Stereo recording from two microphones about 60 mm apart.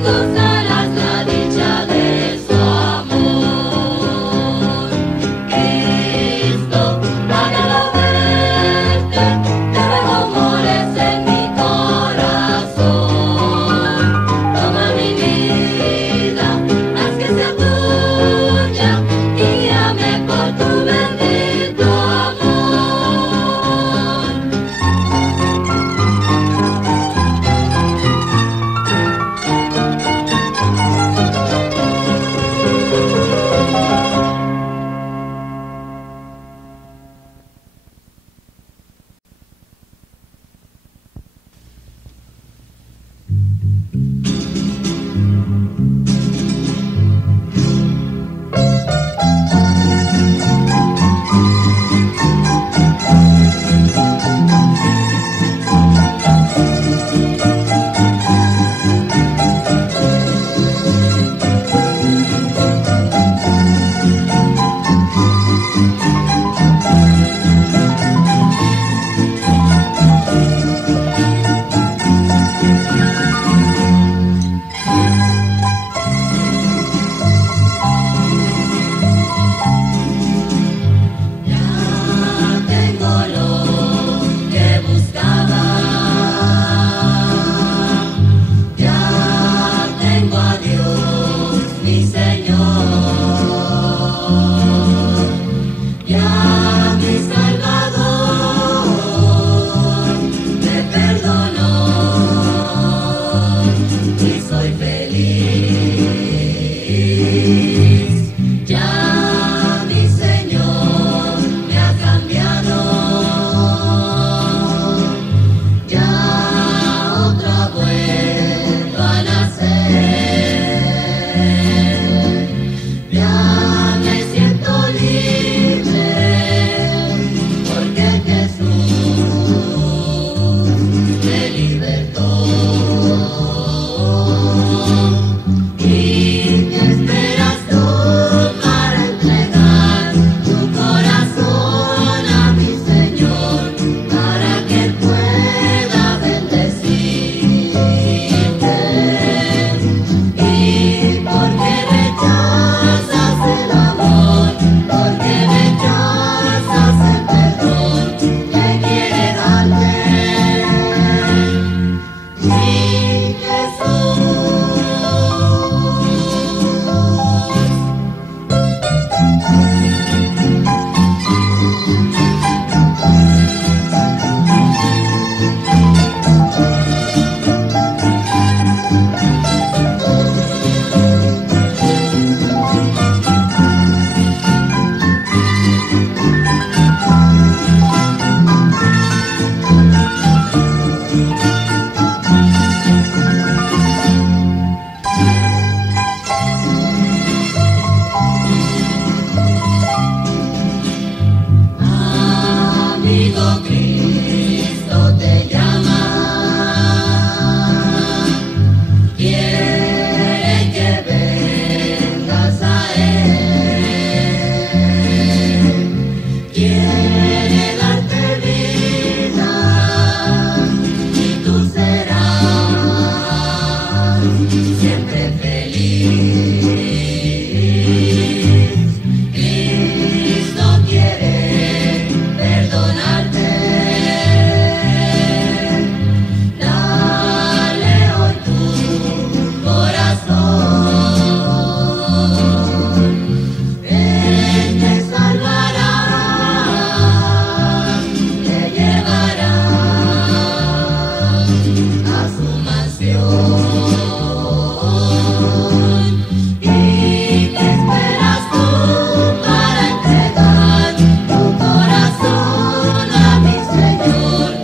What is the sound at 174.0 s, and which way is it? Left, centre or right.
Music, left.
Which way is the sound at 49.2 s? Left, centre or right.
Left.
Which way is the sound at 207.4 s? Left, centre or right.
Left.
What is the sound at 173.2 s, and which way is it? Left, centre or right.
Music, left.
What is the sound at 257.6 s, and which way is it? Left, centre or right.
Music, left.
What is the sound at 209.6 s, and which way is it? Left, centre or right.
Music, left.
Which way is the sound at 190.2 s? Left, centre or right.
Centre.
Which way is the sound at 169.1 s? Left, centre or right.
Left.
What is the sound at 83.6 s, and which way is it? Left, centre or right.
Music, left.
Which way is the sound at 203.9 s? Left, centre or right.
Left.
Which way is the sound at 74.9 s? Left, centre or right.
Left.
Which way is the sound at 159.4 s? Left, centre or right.
Left.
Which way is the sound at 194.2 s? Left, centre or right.
Left.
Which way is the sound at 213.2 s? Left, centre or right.
Left.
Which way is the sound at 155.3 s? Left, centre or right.
Centre.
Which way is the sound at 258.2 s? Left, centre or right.
Centre.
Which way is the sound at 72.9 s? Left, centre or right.
Left.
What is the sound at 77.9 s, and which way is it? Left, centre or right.
Music, left.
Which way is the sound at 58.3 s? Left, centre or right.
Left.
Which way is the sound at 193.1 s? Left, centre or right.
Left.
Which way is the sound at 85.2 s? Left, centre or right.
Left.